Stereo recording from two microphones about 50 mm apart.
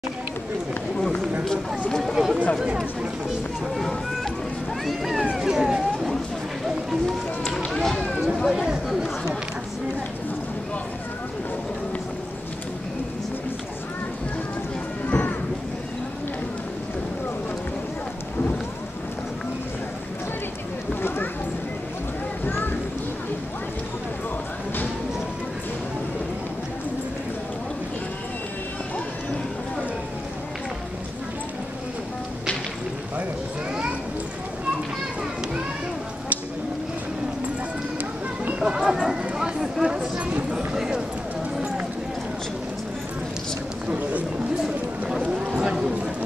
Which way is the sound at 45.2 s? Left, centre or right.
Centre.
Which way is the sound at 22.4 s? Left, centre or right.
Left.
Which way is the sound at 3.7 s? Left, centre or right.
Centre.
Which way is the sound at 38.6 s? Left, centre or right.
Centre.